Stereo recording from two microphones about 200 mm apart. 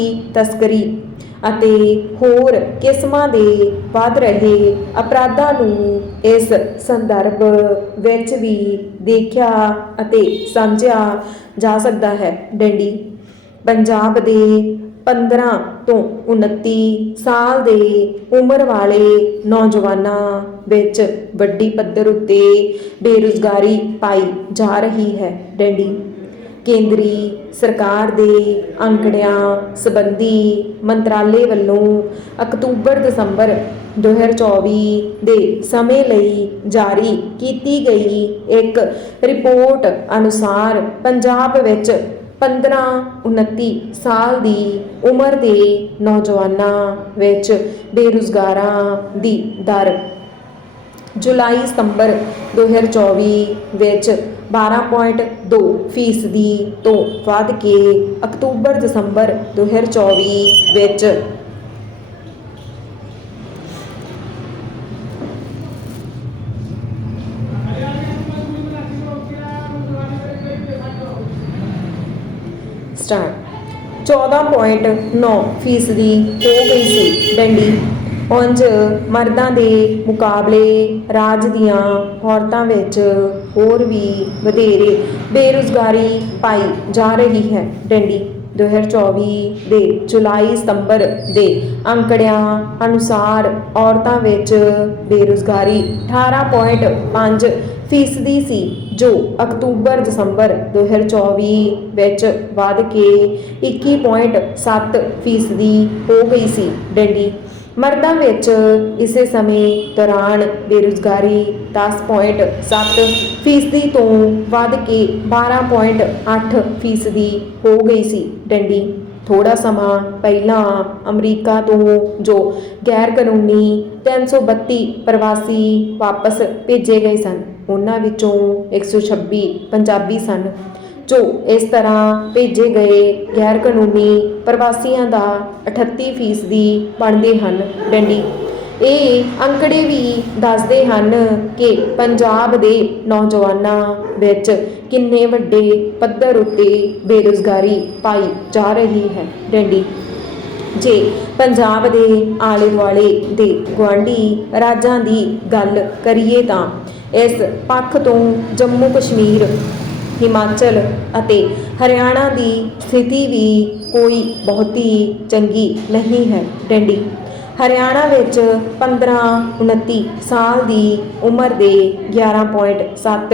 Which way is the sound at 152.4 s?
20° left (ahead or behind).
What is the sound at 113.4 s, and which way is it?
A woman's voice, 20° left (ahead or behind).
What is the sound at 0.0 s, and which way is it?
A woman's voice, 25° left (ahead or behind).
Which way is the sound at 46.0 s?
20° left (ahead or behind).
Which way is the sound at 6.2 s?
20° left (ahead or behind).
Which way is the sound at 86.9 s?
20° left (ahead or behind).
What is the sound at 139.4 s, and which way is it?
A woman's voice, 20° left (ahead or behind).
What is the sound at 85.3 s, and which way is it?
A woman's voice, 20° left (ahead or behind).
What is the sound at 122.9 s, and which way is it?
A woman's voice, 20° left (ahead or behind).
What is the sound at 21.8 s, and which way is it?
Speech, 20° left (ahead or behind).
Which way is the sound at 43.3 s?
20° left (ahead or behind).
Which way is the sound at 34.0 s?
20° left (ahead or behind).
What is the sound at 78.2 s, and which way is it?
A woman's voice, 20° left (ahead or behind).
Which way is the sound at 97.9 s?
20° left (ahead or behind).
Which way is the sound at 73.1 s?
20° left (ahead or behind).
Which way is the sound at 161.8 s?
20° left (ahead or behind).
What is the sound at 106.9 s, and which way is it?
Speech, 20° left (ahead or behind).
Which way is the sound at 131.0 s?
20° left (ahead or behind).